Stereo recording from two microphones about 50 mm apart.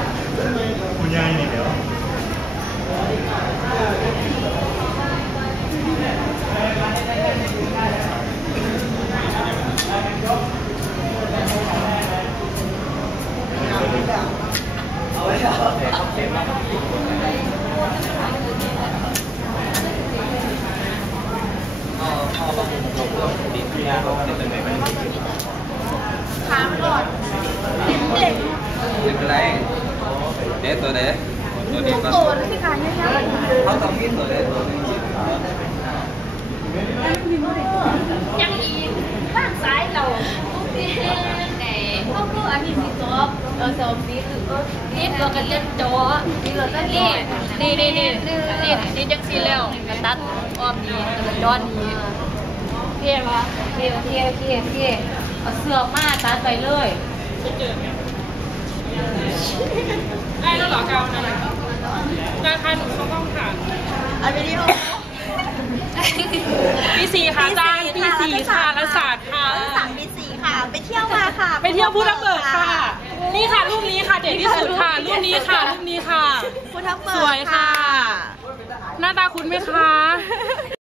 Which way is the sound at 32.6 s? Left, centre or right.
Right.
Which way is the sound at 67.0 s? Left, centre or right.
Centre.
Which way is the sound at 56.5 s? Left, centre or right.
Centre.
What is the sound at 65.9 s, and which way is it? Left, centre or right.
Chatter, centre.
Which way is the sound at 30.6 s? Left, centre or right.
Centre.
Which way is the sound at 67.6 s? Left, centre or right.
Right.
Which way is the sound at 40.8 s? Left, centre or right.
Centre.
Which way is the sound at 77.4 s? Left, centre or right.
Centre.